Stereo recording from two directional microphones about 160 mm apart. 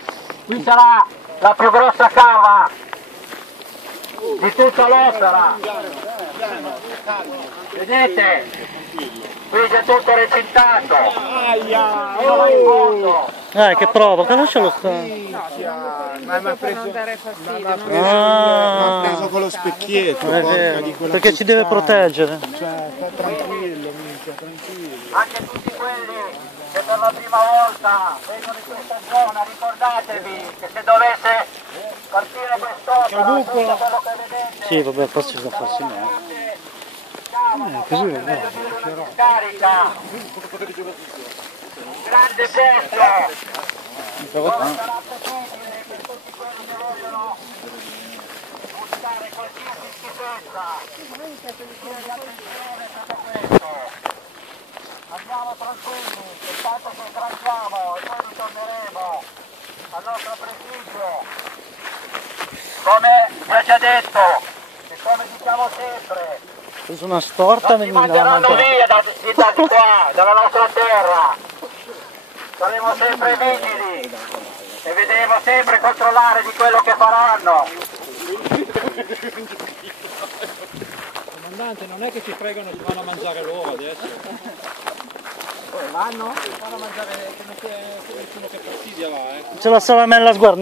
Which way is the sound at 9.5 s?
60° left (ahead or behind).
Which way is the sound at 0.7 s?
25° left (ahead or behind).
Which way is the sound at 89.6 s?
20° right (ahead or behind).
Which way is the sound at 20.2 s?
25° right (ahead or behind).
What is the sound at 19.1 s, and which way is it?
Speech, 55° left (ahead or behind).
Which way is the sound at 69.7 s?
50° right (ahead or behind).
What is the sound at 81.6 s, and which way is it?
Speech, 50° left (ahead or behind).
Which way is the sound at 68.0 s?
30° right (ahead or behind).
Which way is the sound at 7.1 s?
30° right (ahead or behind).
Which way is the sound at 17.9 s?
15° right (ahead or behind).